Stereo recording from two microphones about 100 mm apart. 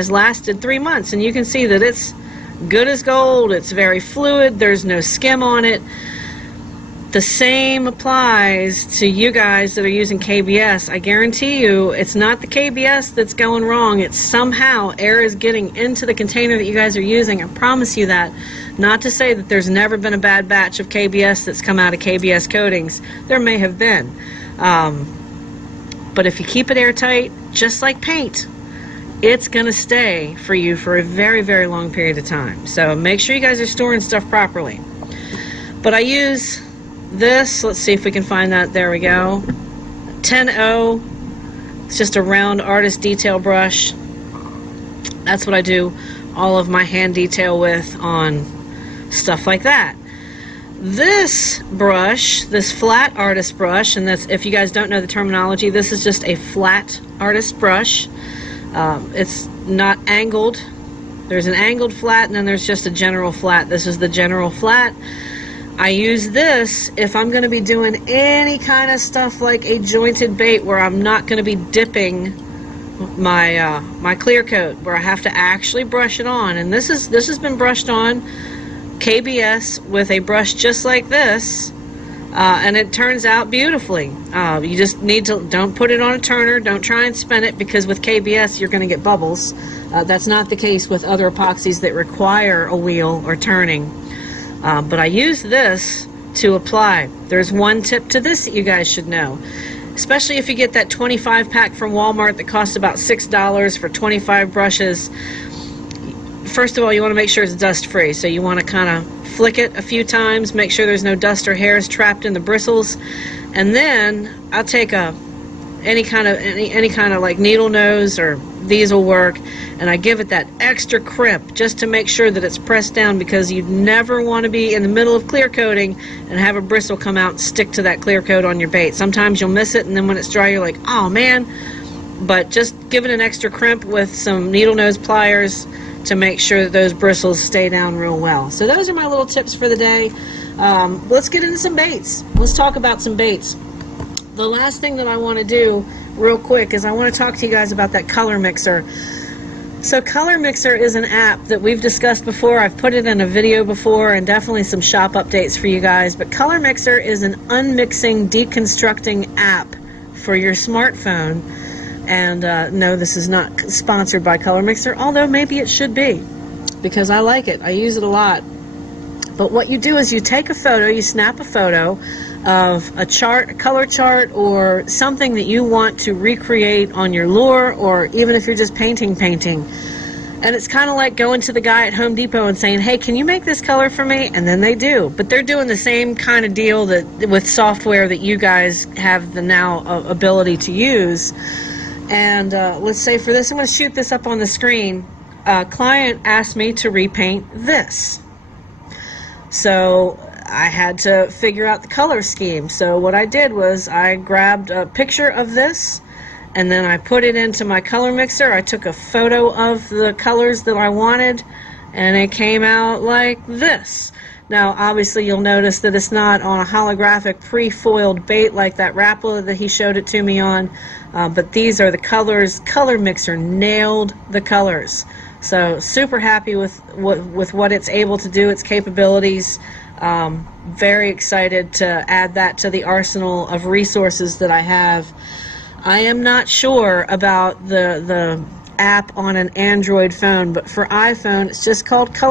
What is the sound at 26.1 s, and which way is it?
Speech, 10° left (ahead or behind).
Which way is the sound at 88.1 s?
10° left (ahead or behind).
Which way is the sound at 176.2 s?
20° left (ahead or behind).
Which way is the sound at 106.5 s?
5° left (ahead or behind).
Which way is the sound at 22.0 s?
5° left (ahead or behind).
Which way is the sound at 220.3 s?
25° left (ahead or behind).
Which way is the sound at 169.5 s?
30° left (ahead or behind).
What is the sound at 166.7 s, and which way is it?
Speech, 45° left (ahead or behind).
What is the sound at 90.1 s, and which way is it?
A woman's voice, 40° left (ahead or behind).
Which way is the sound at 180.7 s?
20° left (ahead or behind).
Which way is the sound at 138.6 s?
50° left (ahead or behind).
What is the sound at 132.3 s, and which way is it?
Speech, centre (ahead or behind).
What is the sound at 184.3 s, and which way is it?
Speech, 30° left (ahead or behind).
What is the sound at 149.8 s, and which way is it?
Speech, 25° left (ahead or behind).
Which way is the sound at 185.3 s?
5° left (ahead or behind).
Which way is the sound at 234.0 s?
40° left (ahead or behind).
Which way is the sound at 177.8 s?
35° left (ahead or behind).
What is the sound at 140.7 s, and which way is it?
A woman's voice, 35° left (ahead or behind).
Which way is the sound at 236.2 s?
20° left (ahead or behind).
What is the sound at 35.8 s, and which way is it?
Speech, centre (ahead or behind).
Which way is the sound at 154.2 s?
20° left (ahead or behind).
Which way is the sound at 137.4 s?
20° left (ahead or behind).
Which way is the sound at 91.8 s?
20° left (ahead or behind).